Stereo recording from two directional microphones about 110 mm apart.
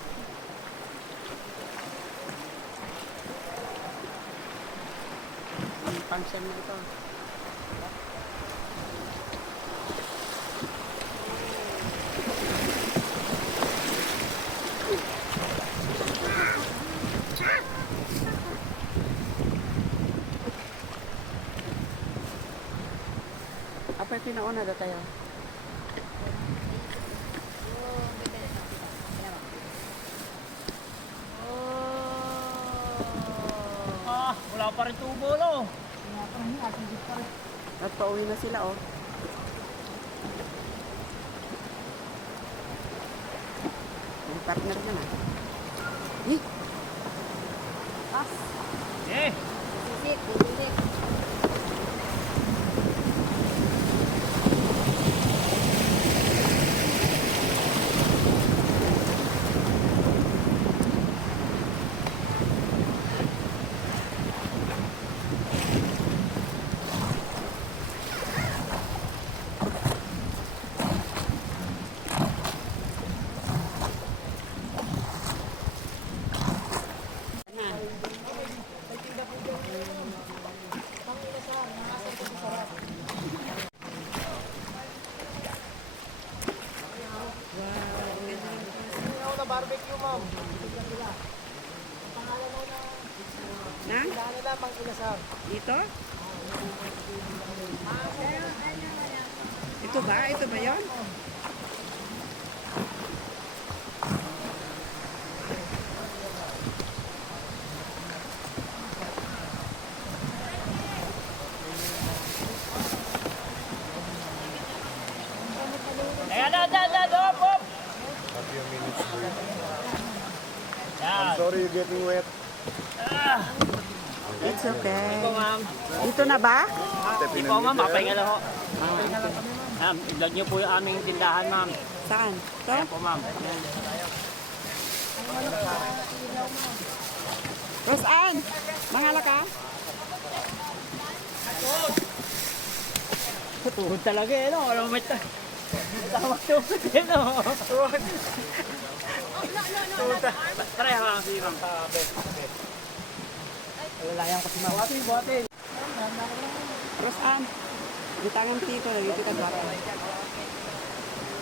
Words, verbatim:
Pansin mo ito. Apa yung pinauna daw tayo? Ah, wala pa rin tubo, no? At pauwi na sila, oh. Yung partner na na. Eh! Pas! Eh! Sisik, sisik. Barbecue, ma'am. Pangalan mo na. Na? Pangalan nila, Mang Inasar. Dito? Ito ba? Ito ba yun? Ayan, ayan, ayan, ayan, hop! A few minutes break. I'm sorry you're getting wet. It's okay. Ito na ba? Ito, ma'am. Papahinga lang ho. Papahinga lang kami, ma'am. Ma'am, i-vlog niyo po yung aming tindahan, ma'am. Saan? Ito? Ayan po, ma'am. Rosan, mahala ka? Tuhod talaga eh, no? Alam mo ito. Tawag tuhod eh, no? Tuhod. Tuhod. Tara, ma'am. Sige, ma'am. Lalayang kasi ma'am. Buhatin, buhatin. Rosan, di tangan tito. Lagi kita buhatin.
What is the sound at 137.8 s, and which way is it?
Speech, 60° right (ahead or behind).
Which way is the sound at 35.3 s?
5° right (ahead or behind).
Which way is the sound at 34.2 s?
5° left (ahead or behind).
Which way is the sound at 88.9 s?
20° right (ahead or behind).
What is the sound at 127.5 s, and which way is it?
Speech, 10° left (ahead or behind).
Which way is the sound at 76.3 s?
30° right (ahead or behind).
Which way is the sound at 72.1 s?
15° right (ahead or behind).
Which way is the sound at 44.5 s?
40° right (ahead or behind).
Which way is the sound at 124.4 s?
30° right (ahead or behind).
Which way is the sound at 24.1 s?
35° right (ahead or behind).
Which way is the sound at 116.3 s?
5° left (ahead or behind).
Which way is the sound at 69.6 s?
20° right (ahead or behind).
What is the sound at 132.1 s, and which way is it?
Speech, 55° right (ahead or behind).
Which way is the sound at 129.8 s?
45° left (ahead or behind).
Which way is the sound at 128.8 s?
70° right (ahead or behind).